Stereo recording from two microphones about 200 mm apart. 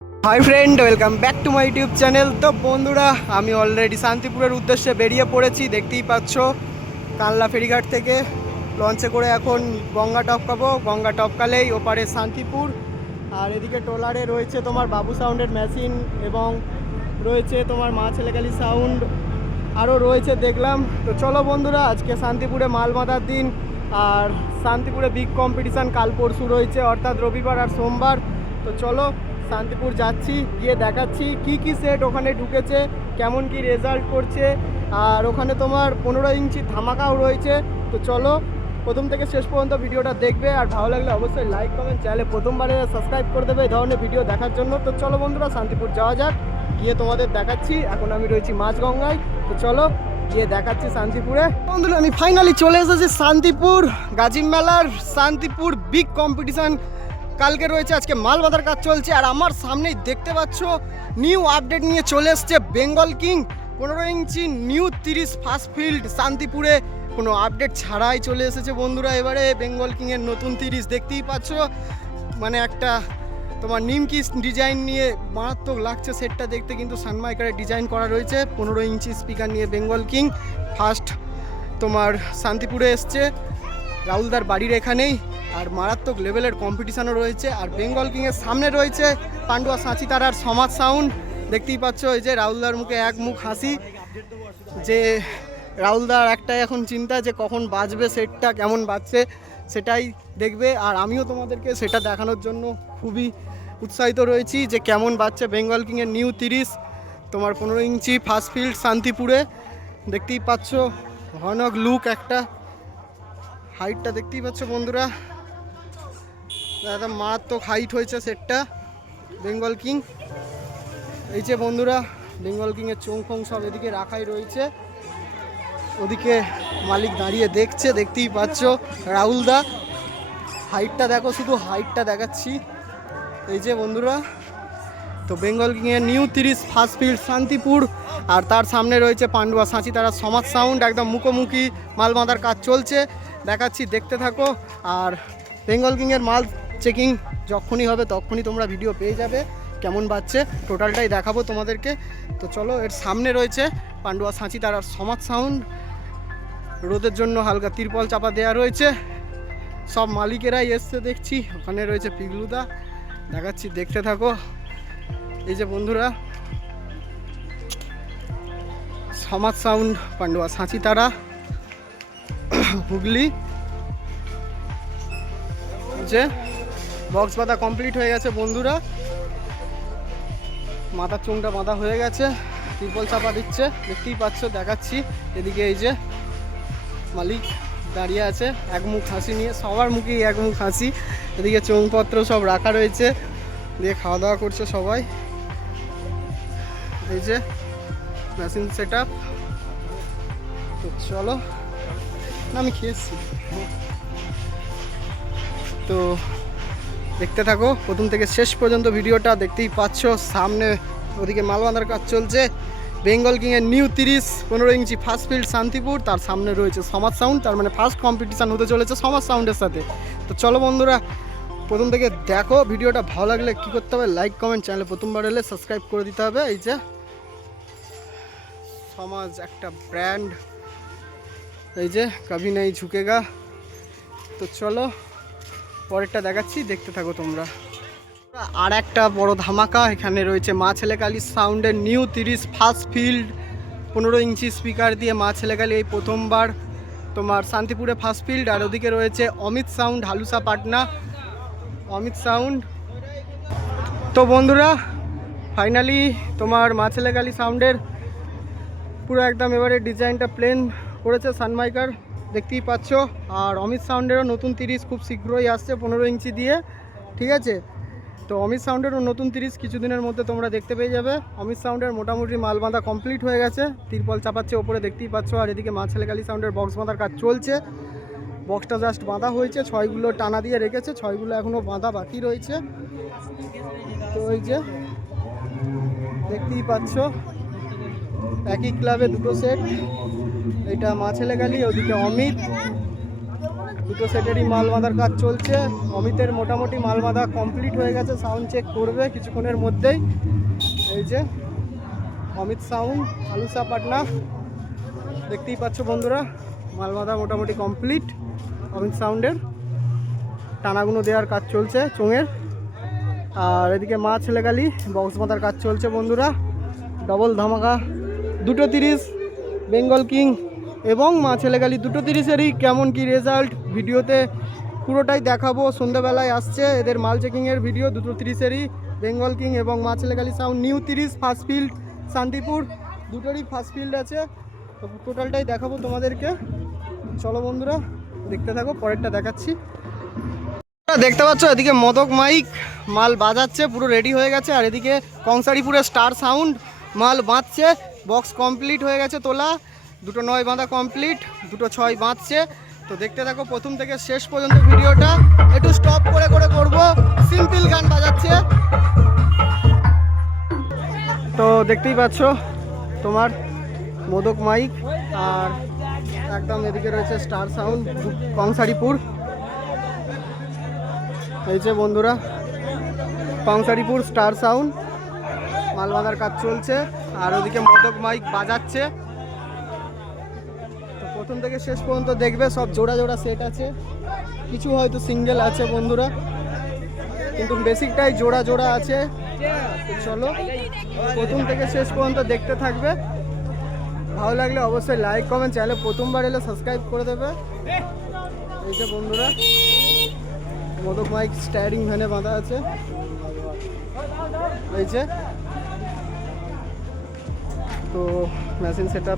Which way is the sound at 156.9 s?
Centre (ahead or behind).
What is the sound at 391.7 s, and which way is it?
Speech, 5° left (ahead or behind).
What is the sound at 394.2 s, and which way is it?
Speech, 15° left (ahead or behind).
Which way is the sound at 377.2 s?
Centre (ahead or behind).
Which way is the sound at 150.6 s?
5° right (ahead or behind).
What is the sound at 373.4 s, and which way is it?
Speech, centre (ahead or behind).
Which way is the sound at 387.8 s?
15° left (ahead or behind).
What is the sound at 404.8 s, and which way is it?
Speech, centre (ahead or behind).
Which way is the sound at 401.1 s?
25° left (ahead or behind).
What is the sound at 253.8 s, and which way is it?
A man's voice, 5° left (ahead or behind).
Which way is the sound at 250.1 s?
5° left (ahead or behind).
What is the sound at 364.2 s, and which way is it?
Speech, 15° left (ahead or behind).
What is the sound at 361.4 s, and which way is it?
Speech, centre (ahead or behind).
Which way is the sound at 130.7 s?
10° right (ahead or behind).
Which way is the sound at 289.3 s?
20° left (ahead or behind).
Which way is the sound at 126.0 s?
5° right (ahead or behind).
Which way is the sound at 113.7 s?
10° left (ahead or behind).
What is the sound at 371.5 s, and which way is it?
Speech, 25° left (ahead or behind).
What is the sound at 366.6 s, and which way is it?
Speech, 20° left (ahead or behind).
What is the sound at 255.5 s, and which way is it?
Speech, 5° left (ahead or behind).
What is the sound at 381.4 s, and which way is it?
Speech, 15° left (ahead or behind).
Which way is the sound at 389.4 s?
45° left (ahead or behind).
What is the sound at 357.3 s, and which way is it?
Speech, 5° right (ahead or behind).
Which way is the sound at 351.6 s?
15° right (ahead or behind).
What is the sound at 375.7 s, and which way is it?
Speech, 20° left (ahead or behind).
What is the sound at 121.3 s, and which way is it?
Speech, centre (ahead or behind).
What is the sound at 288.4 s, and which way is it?
Speech, 5° left (ahead or behind).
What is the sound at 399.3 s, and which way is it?
Speech, 50° left (ahead or behind).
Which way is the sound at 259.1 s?
10° left (ahead or behind).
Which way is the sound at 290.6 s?
Centre (ahead or behind).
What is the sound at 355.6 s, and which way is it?
Music, 10° right (ahead or behind).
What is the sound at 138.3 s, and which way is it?
A man's voice, 5° right (ahead or behind).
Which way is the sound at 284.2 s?
20° left (ahead or behind).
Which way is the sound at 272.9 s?
15° left (ahead or behind).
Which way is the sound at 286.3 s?
15° left (ahead or behind).